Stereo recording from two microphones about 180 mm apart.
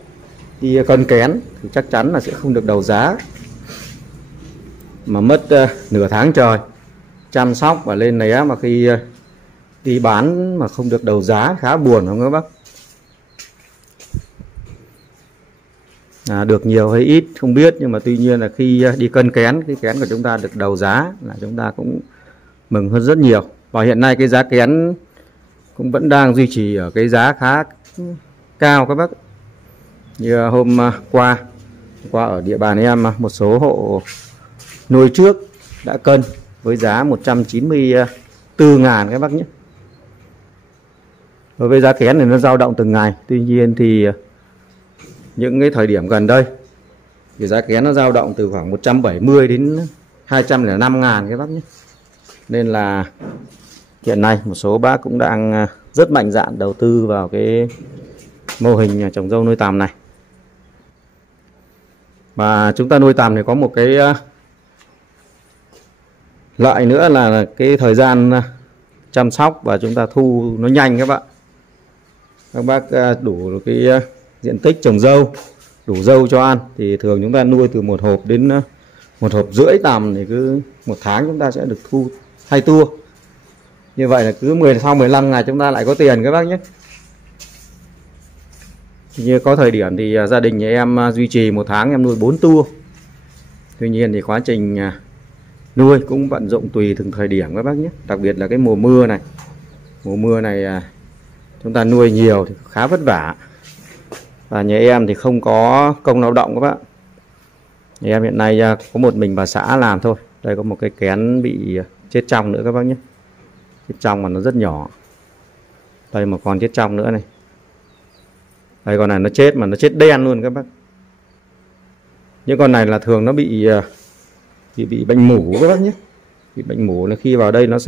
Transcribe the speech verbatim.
đi cân kén thì chắc chắn là sẽ không được đầu giá, mà mất uh, nửa tháng trời chăm sóc và lên né, mà khi uh, đi bán mà không được đầu giá khá buồn không các bác. À, được nhiều hay ít không biết, nhưng mà tuy nhiên là khi uh, đi cân kén, cái kén của chúng ta được đầu giá là chúng ta cũng mừng hơn rất nhiều. Và hiện nay cái giá kén cũng vẫn đang duy trì ở cái giá khá cao các bác. Như hôm qua qua ở địa bàn em, một số hộ nuôi trước đã cân với giá một trăm chín mươi tư ngàn các bác nhé. Đối với giá kén này nó dao động từng ngày, tuy nhiên thì những cái thời điểm gần đây thì giá kén nó dao động từ khoảng một trăm bảy mươi đến hai trăm lẻ năm ngàn các bác nhé. Nên là hiện nay một số bác cũng đang rất mạnh dạn đầu tư vào cái mô hình trồng dâu nuôi tằm này. Và chúng ta nuôi tằm thì có một cái lợi nữa là cái thời gian chăm sóc và chúng ta thu nó nhanh các bạn. Các bác đủ cái diện tích trồng dâu, đủ dâu cho ăn thì thường chúng ta nuôi từ một hộp đến một hộp rưỡi tằm thì cứ một tháng chúng ta sẽ được thu hai tour. Như vậy là cứ mười sau mười lăm ngày chúng ta lại có tiền các bác nhé. Như có thời điểm thì gia đình nhà em duy trì một tháng em nuôi bốn tour. Tuy nhiên thì quá trình nuôi cũng vận dụng tùy từng thời điểm các bác nhé. Đặc biệt là cái mùa mưa này. Mùa mưa này chúng ta nuôi nhiều thì khá vất vả. Và nhà em thì không có công lao động các bác. Nhà em hiện nay có một mình bà xã làm thôi. Đây có một cái kén bị chết trong nữa các bác nhé. Chết trong mà nó rất nhỏ. Đây một con chết trong nữa này. Đây con này nó chết mà nó chết đen luôn các bác. Những con này là thường nó bị bị bị bệnh mủ các bác nhé. Bị bệnh mủ là khi vào đây nó sẽ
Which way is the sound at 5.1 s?
30° right (ahead or behind).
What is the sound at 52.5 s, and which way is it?
A man's voice, 10° right (ahead or behind).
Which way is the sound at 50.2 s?
25° right (ahead or behind).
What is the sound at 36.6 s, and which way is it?
Speech, 15° right (ahead or behind).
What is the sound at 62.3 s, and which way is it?
A man's voice, 20° right (ahead or behind).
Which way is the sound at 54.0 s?
10° left (ahead or behind).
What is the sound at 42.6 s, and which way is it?
A man's voice, 15° right (ahead or behind).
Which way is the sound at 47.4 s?
30° right (ahead or behind).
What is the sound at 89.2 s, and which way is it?
Speech, 10° right (ahead or behind).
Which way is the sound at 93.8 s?
Centre (ahead or behind).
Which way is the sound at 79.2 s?
30° right (ahead or behind).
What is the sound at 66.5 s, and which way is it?
Speech, 20° right (ahead or behind).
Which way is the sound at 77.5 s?
50° right (ahead or behind).